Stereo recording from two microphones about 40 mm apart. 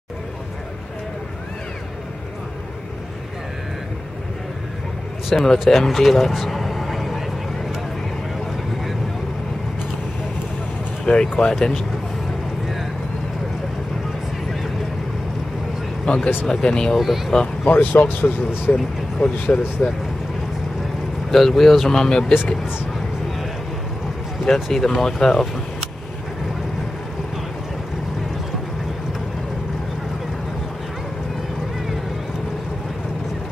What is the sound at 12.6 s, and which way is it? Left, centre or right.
Vehicle, centre.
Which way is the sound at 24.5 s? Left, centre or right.
Centre.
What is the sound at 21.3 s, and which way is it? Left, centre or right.
Speech, centre.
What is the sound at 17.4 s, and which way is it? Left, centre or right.
Speech, left.